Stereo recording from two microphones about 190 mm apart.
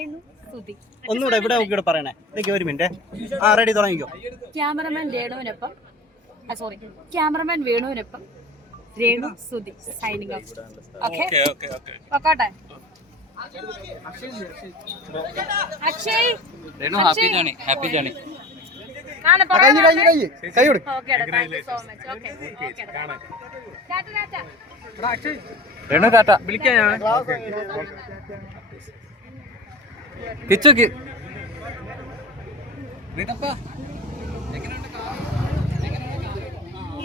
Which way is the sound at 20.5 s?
40° right (ahead or behind).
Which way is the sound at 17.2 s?
35° right (ahead or behind).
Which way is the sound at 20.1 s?
50° right (ahead or behind).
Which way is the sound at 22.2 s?
25° right (ahead or behind).